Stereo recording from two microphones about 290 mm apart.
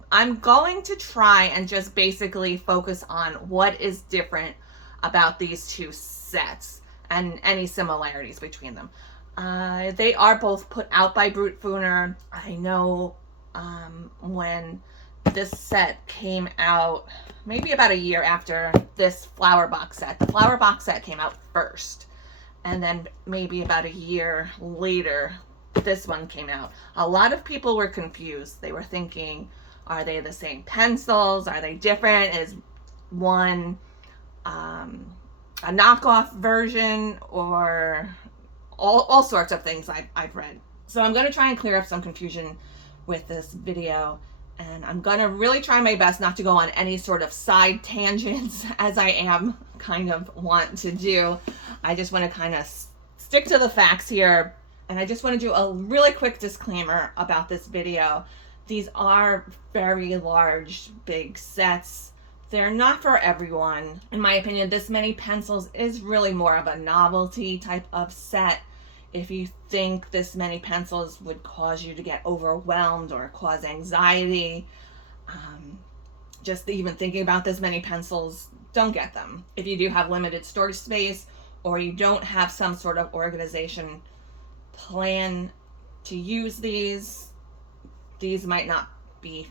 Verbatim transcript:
I'm going to try and just basically focus on what is different about these two sets and any similarities between them. Uh, they are both put out by Brutfuner. I know um, when this set came out, maybe about a year after this Flower box set. The Flower box set came out first, and then maybe about a year later, this one came out. A lot of people were confused. They were thinking, are they the same pencils? Are they different? Is one um, a knockoff version, or all, all sorts of things I've, I've read. So I'm going to try and clear up some confusion with this video. And I'm going to really try my best not to go on any sort of side tangents, as I am kind of want to do. I just want to kind of stick to the facts here. And I just want to do a really quick disclaimer about this video. These are very large, big sets. They're not for everyone. In my opinion, this many pencils is really more of a novelty type of set. If you think this many pencils would cause you to get overwhelmed or cause anxiety, um, just even thinking about this many pencils, don't get them. If you do have limited storage space, or you don't have some sort of organization plan to use these, these might not be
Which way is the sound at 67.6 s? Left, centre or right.
Right.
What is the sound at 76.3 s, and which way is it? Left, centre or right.
Speech, right.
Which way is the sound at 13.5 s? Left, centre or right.
Centre.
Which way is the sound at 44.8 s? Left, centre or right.
Centre.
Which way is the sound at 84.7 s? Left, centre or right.
Right.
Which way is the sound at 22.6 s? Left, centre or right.
Centre.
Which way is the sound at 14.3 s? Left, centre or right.
Centre.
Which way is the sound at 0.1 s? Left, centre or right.
Centre.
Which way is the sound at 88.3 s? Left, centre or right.
Right.